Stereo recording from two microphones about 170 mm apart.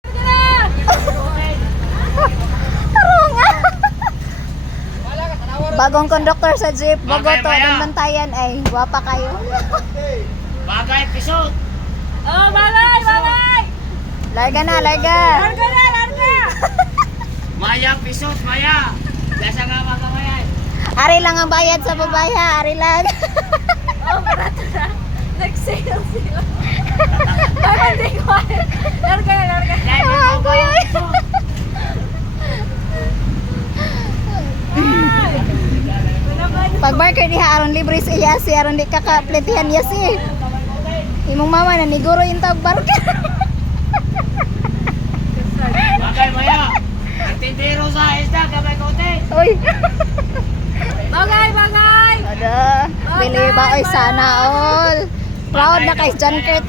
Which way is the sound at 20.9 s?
10° left (ahead or behind).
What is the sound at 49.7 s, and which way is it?
Speech, centre (ahead or behind).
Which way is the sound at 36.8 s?
20° left (ahead or behind).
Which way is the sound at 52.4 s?
5° left (ahead or behind).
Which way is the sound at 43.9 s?
20° left (ahead or behind).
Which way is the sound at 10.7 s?
55° right (ahead or behind).